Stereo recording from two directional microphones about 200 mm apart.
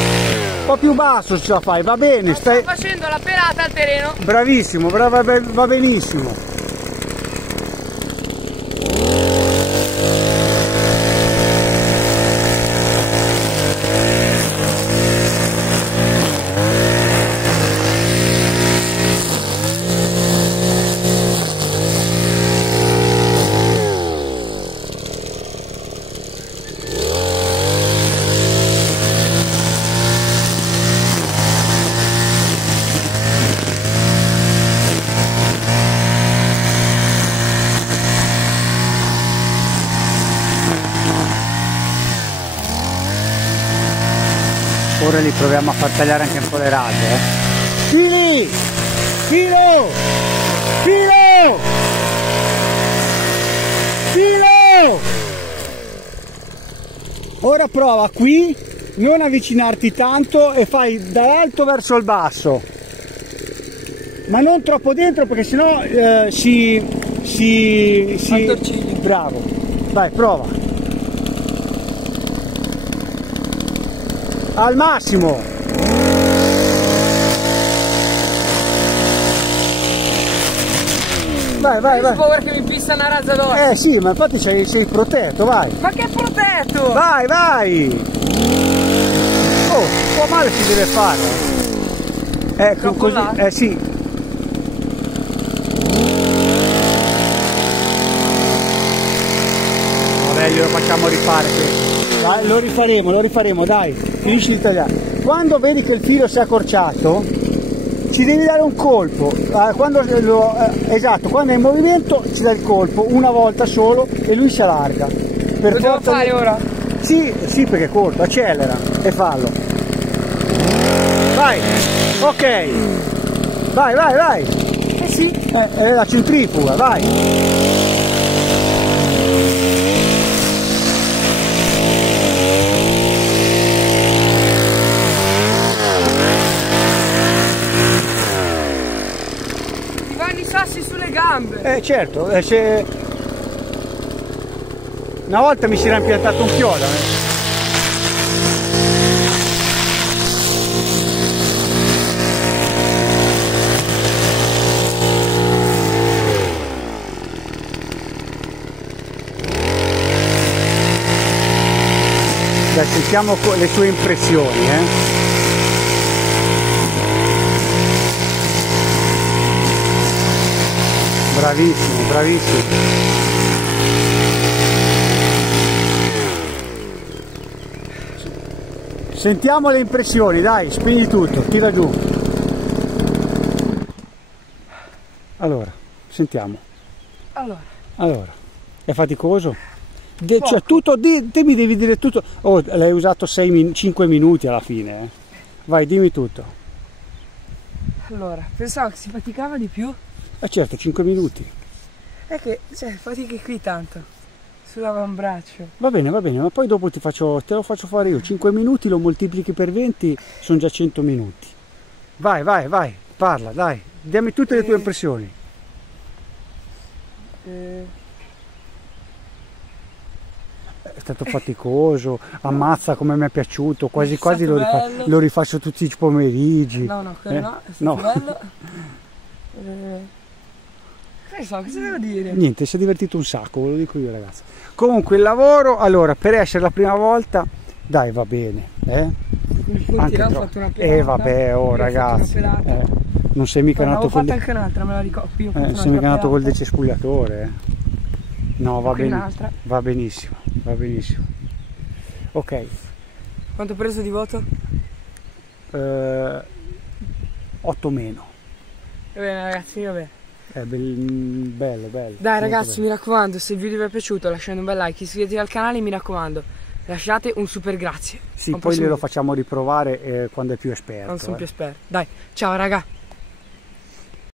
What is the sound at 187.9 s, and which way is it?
Speech, 30° left (ahead or behind).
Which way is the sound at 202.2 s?
15° right (ahead or behind).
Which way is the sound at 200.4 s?
25° left (ahead or behind).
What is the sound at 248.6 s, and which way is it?
Speech, 5° right (ahead or behind).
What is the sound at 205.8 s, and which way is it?
Speech, 25° left (ahead or behind).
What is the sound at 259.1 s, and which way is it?
Speech, 5° right (ahead or behind).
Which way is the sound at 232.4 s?
25° right (ahead or behind).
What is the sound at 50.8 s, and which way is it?
Speech, 40° left (ahead or behind).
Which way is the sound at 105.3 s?
20° left (ahead or behind).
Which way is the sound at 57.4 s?
35° left (ahead or behind).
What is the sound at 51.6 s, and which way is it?
Vehicle, 5° left (ahead or behind).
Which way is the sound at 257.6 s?
10° left (ahead or behind).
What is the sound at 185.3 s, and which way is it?
Speech, 15° left (ahead or behind).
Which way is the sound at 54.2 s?
50° left (ahead or behind).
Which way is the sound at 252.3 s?
15° left (ahead or behind).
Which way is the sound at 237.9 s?
25° left (ahead or behind).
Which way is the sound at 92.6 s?
15° left (ahead or behind).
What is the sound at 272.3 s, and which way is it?
Speech, centre (ahead or behind).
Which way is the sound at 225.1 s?
20° right (ahead or behind).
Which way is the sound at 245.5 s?
25° left (ahead or behind).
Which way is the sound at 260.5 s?
20° left (ahead or behind).